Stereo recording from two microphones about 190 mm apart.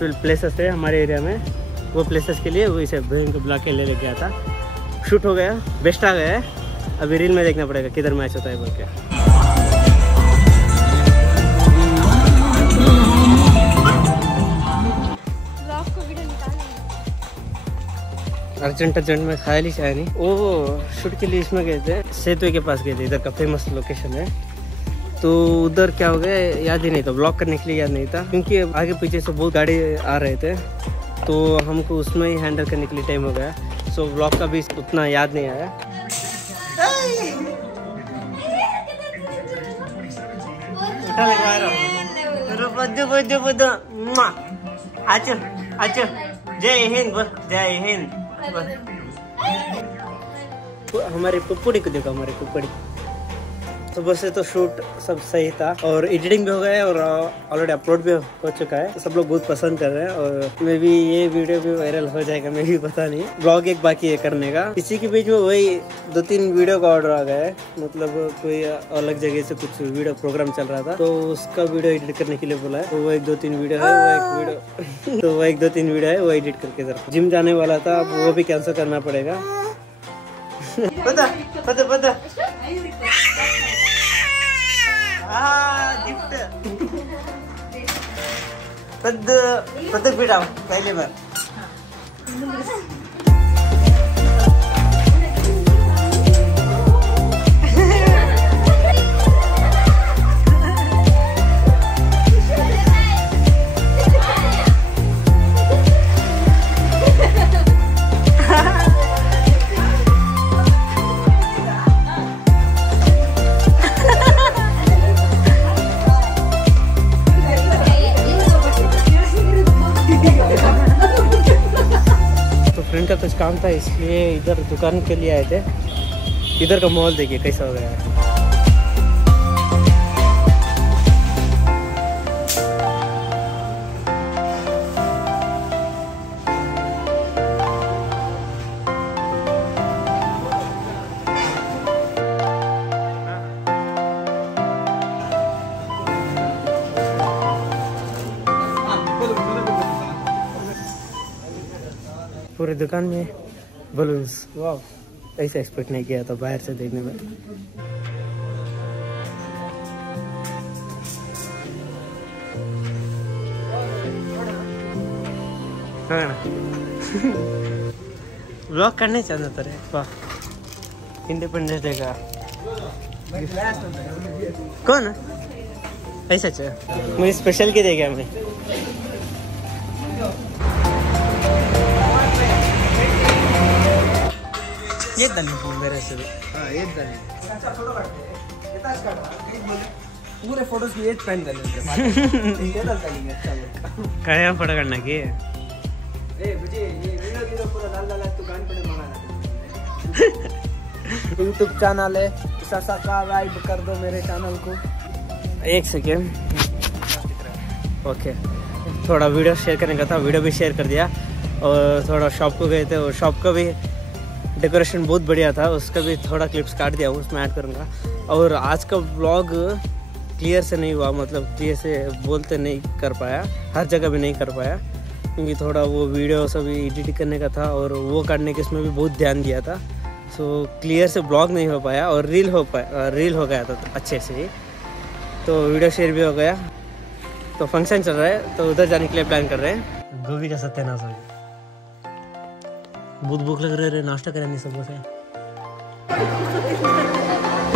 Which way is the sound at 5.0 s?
5° right (ahead or behind).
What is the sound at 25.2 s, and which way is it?
Speech, 5° left (ahead or behind).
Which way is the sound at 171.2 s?
10° left (ahead or behind).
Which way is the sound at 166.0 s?
10° left (ahead or behind).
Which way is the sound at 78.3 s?
5° right (ahead or behind).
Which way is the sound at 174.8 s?
15° left (ahead or behind).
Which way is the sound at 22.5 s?
5° left (ahead or behind).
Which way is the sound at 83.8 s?
Centre (ahead or behind).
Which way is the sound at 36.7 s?
5° left (ahead or behind).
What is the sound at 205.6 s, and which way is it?
Music, 10° left (ahead or behind).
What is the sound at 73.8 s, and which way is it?
Speech, 15° right (ahead or behind).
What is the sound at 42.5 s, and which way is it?
Speech, 10° left (ahead or behind).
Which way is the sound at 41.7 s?
35° right (ahead or behind).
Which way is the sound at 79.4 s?
15° right (ahead or behind).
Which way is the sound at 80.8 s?
5° left (ahead or behind).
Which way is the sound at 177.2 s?
Centre (ahead or behind).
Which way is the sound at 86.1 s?
15° left (ahead or behind).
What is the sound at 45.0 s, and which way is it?
Speech, 10° left (ahead or behind).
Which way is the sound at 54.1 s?
Centre (ahead or behind).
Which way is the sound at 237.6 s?
5° left (ahead or behind).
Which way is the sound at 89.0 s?
10° left (ahead or behind).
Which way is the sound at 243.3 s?
25° left (ahead or behind).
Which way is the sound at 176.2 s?
25° left (ahead or behind).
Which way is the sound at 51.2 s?
Centre (ahead or behind).